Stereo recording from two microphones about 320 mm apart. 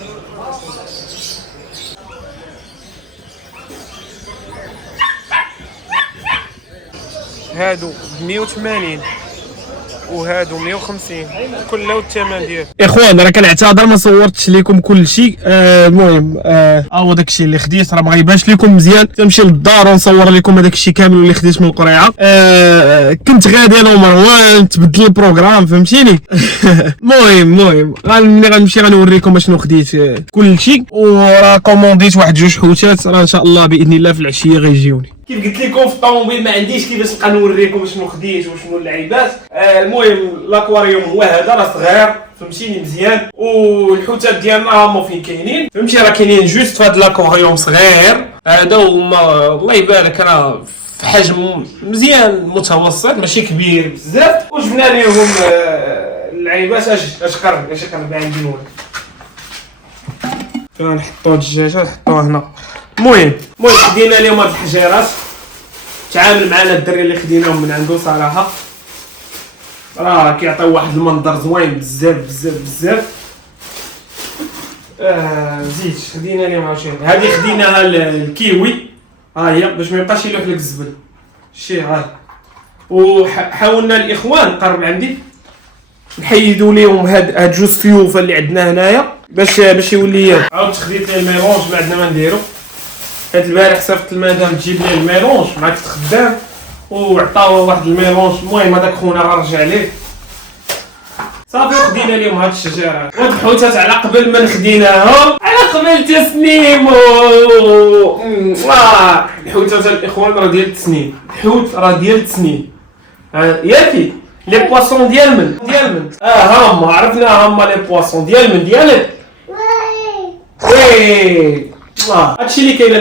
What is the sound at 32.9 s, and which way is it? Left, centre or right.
A man's voice, right.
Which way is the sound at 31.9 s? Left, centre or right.
Centre.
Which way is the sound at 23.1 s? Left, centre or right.
Right.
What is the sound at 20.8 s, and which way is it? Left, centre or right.
A man's voice, right.